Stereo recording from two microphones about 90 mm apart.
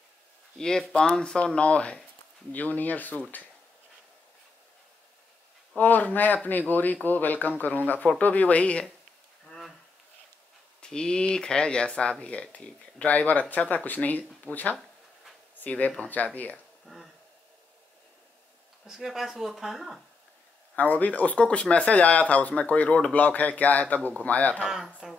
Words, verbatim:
ये पाँच सौ नौ है, जूनियर सूट है। और मैं अपनी गोरी को वेलकम करूंगा। फोटो भी वही है। ठीक है, जैसा भी है ठीक है। ड्राइवर अच्छा था, कुछ नहीं पूछा, सीधे पहुंचा दिया। उसके पास वो था ना। हाँ, वो भी उसको कुछ मैसेज आया था, उसमें कोई रोड ब्लॉक है क्या है, तब वो घुमाया था। हाँ,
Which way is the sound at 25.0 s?
Centre (ahead or behind).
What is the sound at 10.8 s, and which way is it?
Speech, 10° left (ahead or behind).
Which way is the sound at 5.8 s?
20° left (ahead or behind).